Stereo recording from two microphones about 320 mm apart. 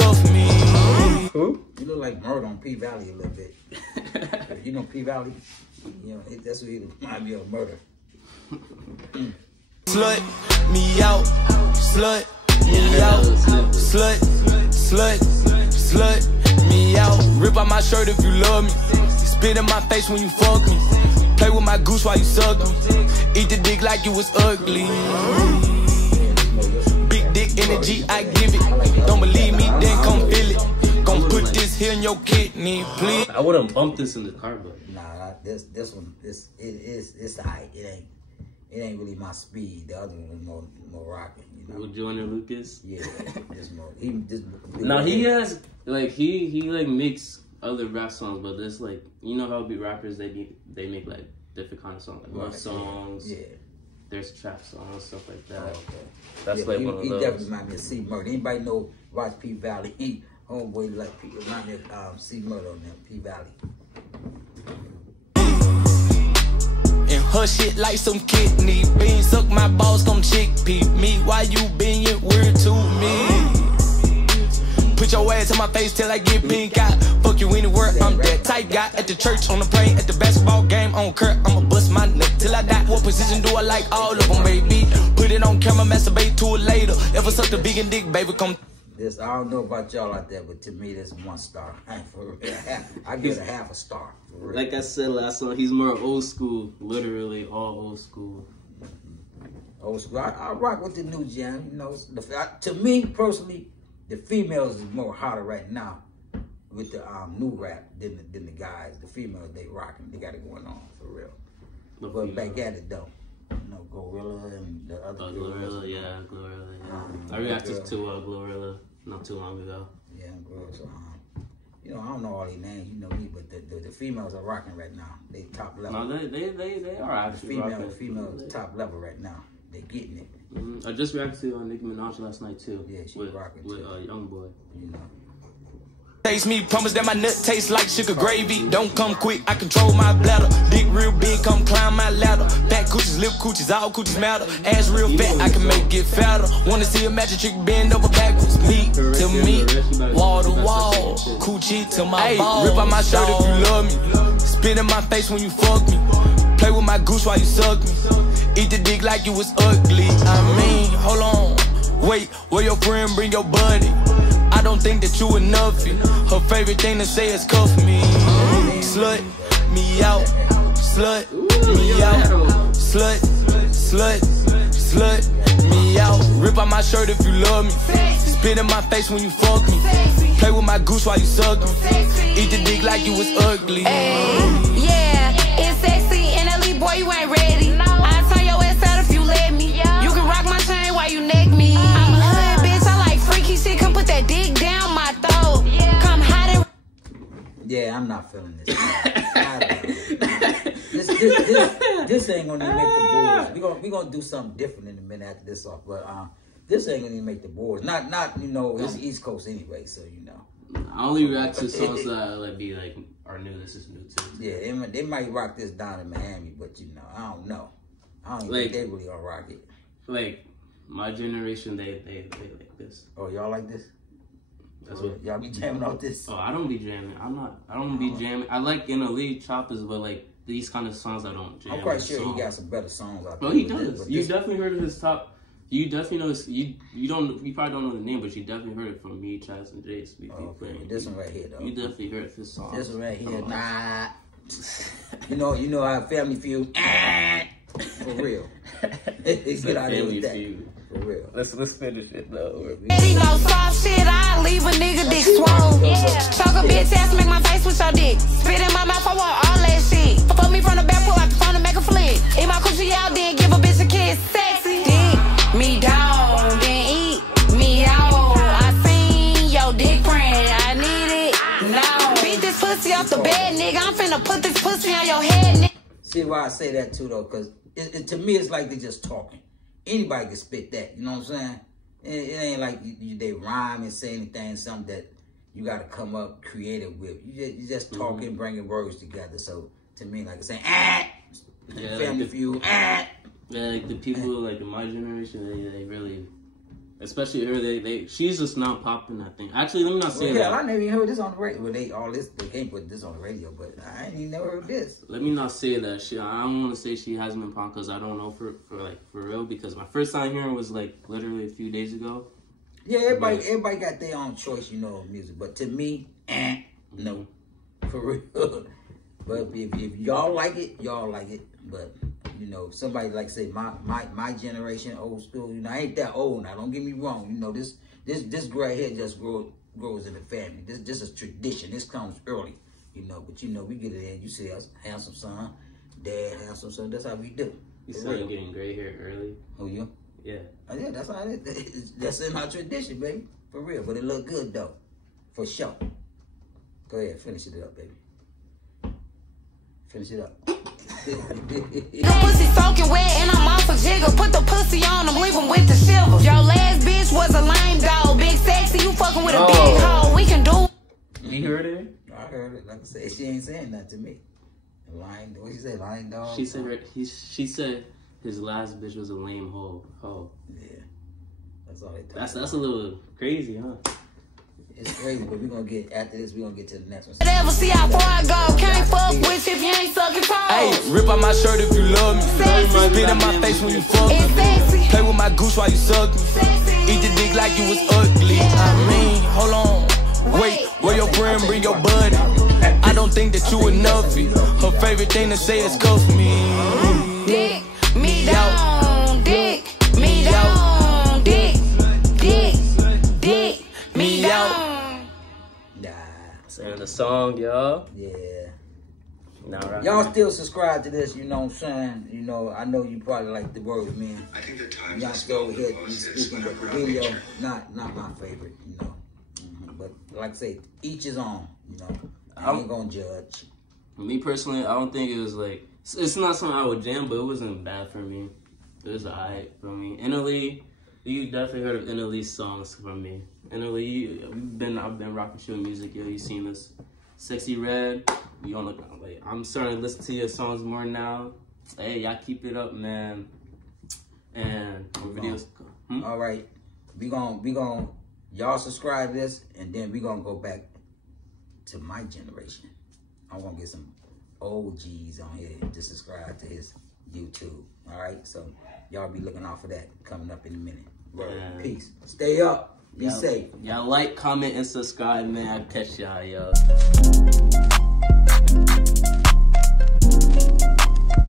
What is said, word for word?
off me. Who? You look like Murder on P Valley a little bit. You know P Valley? You know, that's what he remind me of, Murder. Mm. Slut me out, slut me out, slut, slut, slut me out. Rip out my shirt if you love me. Spit in my face when you fuck me. Play with my goose while you suck me. Eat the dick like you was ugly. Big dick energy, I give it. Don't believe me, then come feel it. Gon' put this here in your kidney, please. I wouldn't bump this in the car, but nah, this this one, this it is it's alright. It ain't it ain't really my speed. The other one was more more rocking. You know, with Joyner Lucas. Yeah, this more. He this. Now he has like he he like makes other rap songs, but this like you know how be rappers they be they make like different kind of songs, like love right, songs. Yeah. There's trap songs, stuff like that. Oh, okay. That's yeah, like he, one of he those. He definitely remind me of C Murder. Anybody know watch P Valley? He homeboy like P remind me of um, C Murder on them P Valley. And her shit like some kidney beans. Suck my balls, come chickpea me. Why you being weird to me? Put your ass in my face till I get pink out. Fuck you anywhere, I'm that type guy. At the church, on the plane, at the basketball game, on Kurt, I'ma bust my neck till I die. What position do I like? All of them, baby. Put it on camera, masturbate to it later. Ever suck the vegan dick, baby, come. This, I don't know about y'all out there, but to me, this is one star. For real. I give it a half a star. For real. Like I said last song, he's more old school. Literally, all old school. Old school. I, I rock with the new jam. You know, the, I, to me, personally, the females is more hotter right now with the um, new rap than the, than the guys. The females, they rocking. They got it going on, for real. But female. Back at it, though. You know, Gorilla and the other oh, Glorilla, yeah, Glorilla, yeah. Um, I reacted to uh, Glorilla not too long ago. Yeah, Glorilla, so, um, you know, I don't know all these names, you know me, but the, the, the females are rocking right now. They top level. No, they, they, they, they are actually the female, rocking. Females top level right now. They getting it. Mm-hmm. I just reacted to uh, Nicki Minaj last night too. Yeah, she with, rocking with a uh, young boy. You know. Taste me, promise that my nut tastes like sugar gravy. Don't come quick, I control my bladder. Dick real big, come climb my ladder. Back coochies, lip coochies, all coochies matter. Ass real fat, I can make it fatter. Wanna see a magic trick bend over backwards. Meat to meat, wall to wall, coochie to my balls. Rip out my shirt if you love me. Spit in my face when you fuck me. Play with my goose while you suck me. Eat the dick like you was ugly. I mean, hold on, wait, where your friend bring your buddy? I don't think that you enough. Her favorite thing to say is cuff me. Slut me out, slut me out, slut, slut, slut me out. Rip out my shirt if you love me. Spit in my face when you fuck me. Play with my goose while you suck me. Eat the dick like you was ugly. Ay, yeah, it's sexy and elite, boy, you ain't ready. I turn your ass out if you let me. You can rock my chain while you neck me. I'm a hood bitch, I like freaky shit. Come put that dick down my throat. Come hide it. Yeah, I'm not feeling this. this, this, this, this ain't gonna even make the boards. We gonna we gonna do something different in a minute after this off, but um, this ain't gonna even make the boards. Not not you know it's the East Coast anyway, so you know. I only react to songs that like be like are new. This is new too. Yeah, they, they might rock this down in Miami, but you know I don't know. I don't like, think they really gonna rock it. Like my generation, they they they like this. Oh, y'all like this? That's what y'all be jamming off this. Oh, I don't be jamming. I'm not. I don't be jamming. I like in elite choppers, but like these kind of songs I don't jam. I'm quite sure he got some better songs out there. Well, he does. This, you definitely heard of his top. You definitely know his, you. You don't. You probably don't know the name, but you definitely heard it from me, Chaz, and Jace. Oh, okay. This one right here, though. You definitely heard his song. This one right here, nah. You know, you know how Family Feud, for real. It's good idea with that. Feud. For real. Let's let's finish it though. Ain't no soft shit, I leave a nigga dick swole. Yeah. Talk a bitch ass, make my face with your dick. Spit in my mouth, I want all that shit. Fuck me from the back, pull out the phone and make a flick. Eat my coochie out, then give a bitch a kiss. Sexy. Dick me down, then eat me out. I seen your dick print, I need it now. Beat this pussy off the bed, nigga. I'm finna put this pussy on your head, nigga. See why I say that too though, cause it, it, to me it's like they just talking. Anybody can spit that, you know what I'm saying? It, it ain't like you, you, they rhyme and say anything, something that you got to come up creative with. You just, you just talking, mm-hmm. bringing words together. So to me, like I say, ah, yeah, Family like Feud, ah. Yeah, like the people like the my generation, they, they really, especially her, they, they she's just not popping. I think. Actually, let me not say well, yeah, that. I never even heard this on the radio. Well, they all this they can't put this on the radio, but I ain't even never heard this. Let me not say that. She, I don't want to say she hasn't been popping because I don't know for for like for real. Because my first time hearing was like literally a few days ago. Yeah, everybody but, everybody got their own choice, you know, of music. But to me, eh, no, for real. But if, if y'all like it, y'all like it. But you know, somebody like say my my my generation, old school. You know, I ain't that old now. Don't get me wrong. You know, this this this gray hair just grows grows in the family. This this is tradition. This comes early. You know, but you know, we get it in. You see us, handsome son, dad, handsome son. That's how we do. You started getting gray hair early. Oh, you? Yeah. Oh, yeah, that's how it is. That's in our tradition, baby. For real. But it look good though, for sure. Go ahead, finish it up, baby. Finish it up. The pussy soaking wet and I'm off a jigger. Put the pussy on him, leave him with the shiver. Your last bitch was a lame dog. Big sexy, you fucking with a oh. big hoe. We can do. You heard it? I heard it. Like I said, she ain't saying that to me. A lying, what she say? Lying dog? She said, he, she said his last bitch was a lame hoe. Hoe. Yeah. That's all they talk That's about. That's a little crazy, huh? It's crazy, but we're going to get, after this, we're going to get to the next one. Never see how far I go. Can't fuck with if you ain't sucking toes. Hey, rip out my shirt if you love me. Sexy. Spit in my face when you fuck me. Sexy. Play with my goose while you suck me. Sexy. Eat the dick like you was ugly. I mean, hold on. Wait, where your friend bring your buddy? I don't think that you enough. Her favorite thing to say is cuff me. Dick me down. Dick me down. Dick, dick, dick me down. And the song, y'all. Yeah. Right y'all still subscribe to this, you know what I'm saying? You know, I know you probably like the words, man. I think the time y'all still over here speaking, but the video, not not my favorite, you know. Mm-hmm. But like I say, each is on, you know. I ain't gonna judge. Me personally, I don't think it was like, it's not something I would jam, but it wasn't bad for me. It was alright for me. Inali, you definitely heard of Inali's songs from me. Inali, we've been, I've been rocking your music, yo. You seen this? Sexy Red. We on the, like, I'm starting to listen to your songs more now. Hey, y'all keep it up, man. And more videos. Hmm? All right, we gonna we gonna y'all subscribe to this, and then we gonna go back to my generation. I'm gonna get some O Gs on here to subscribe to his YouTube. All right, so y'all be looking out for that coming up in a minute. Yeah. Peace. Stay up. Be safe. Y'all like, comment, and subscribe, man. I'll catch y'all, yo.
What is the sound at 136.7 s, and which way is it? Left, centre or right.
Music, centre.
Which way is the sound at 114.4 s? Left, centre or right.
Centre.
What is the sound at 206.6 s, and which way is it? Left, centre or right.
Speech, centre.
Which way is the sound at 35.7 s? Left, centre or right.
Centre.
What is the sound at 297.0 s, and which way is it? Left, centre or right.
Speech, centre.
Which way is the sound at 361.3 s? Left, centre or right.
Centre.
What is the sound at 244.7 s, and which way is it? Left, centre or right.
Speech, centre.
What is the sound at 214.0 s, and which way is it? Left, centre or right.
Speech, centre.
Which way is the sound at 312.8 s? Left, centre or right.
Centre.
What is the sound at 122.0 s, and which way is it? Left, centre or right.
Speech, centre.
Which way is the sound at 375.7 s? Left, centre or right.
Centre.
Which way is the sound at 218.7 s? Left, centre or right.
Centre.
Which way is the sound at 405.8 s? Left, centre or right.
Centre.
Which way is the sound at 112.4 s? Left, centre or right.
Centre.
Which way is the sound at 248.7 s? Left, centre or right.
Centre.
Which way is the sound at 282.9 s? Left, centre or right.
Centre.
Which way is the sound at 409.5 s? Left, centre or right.
Centre.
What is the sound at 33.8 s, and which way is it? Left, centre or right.
Speech, centre.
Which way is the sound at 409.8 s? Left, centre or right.
Centre.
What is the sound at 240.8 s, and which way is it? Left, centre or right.
A man's voice, centre.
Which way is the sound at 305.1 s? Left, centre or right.
Centre.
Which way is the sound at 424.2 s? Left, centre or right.
Centre.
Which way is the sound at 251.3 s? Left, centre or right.
Centre.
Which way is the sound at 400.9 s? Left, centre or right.
Centre.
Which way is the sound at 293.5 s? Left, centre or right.
Centre.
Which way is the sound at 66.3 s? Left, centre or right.
Centre.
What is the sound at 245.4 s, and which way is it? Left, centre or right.
Speech, centre.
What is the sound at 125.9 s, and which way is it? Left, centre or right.
A man's voice, centre.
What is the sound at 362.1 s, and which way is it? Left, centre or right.
A man's voice, centre.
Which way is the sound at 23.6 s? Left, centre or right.
Centre.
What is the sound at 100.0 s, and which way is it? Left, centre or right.
A man's voice, centre.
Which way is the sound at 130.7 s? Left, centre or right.
Centre.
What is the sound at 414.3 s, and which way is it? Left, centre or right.
A man's voice, left.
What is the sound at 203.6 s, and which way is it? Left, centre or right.
Speech, centre.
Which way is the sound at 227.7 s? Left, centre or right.
Centre.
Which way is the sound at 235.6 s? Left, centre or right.
Centre.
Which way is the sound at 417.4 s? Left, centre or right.
Centre.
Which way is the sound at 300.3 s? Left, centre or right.
Centre.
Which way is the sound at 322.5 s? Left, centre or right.
Centre.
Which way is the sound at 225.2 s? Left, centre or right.
Centre.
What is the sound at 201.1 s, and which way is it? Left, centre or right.
Speech, centre.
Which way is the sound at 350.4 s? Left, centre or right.
Centre.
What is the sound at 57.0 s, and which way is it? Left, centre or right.
Speech, centre.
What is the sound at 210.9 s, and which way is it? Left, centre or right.
Speech, centre.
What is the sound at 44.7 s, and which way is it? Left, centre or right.
Speech, centre.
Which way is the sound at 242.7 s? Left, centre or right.
Centre.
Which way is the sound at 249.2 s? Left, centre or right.
Centre.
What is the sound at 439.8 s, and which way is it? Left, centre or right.
Speech, centre.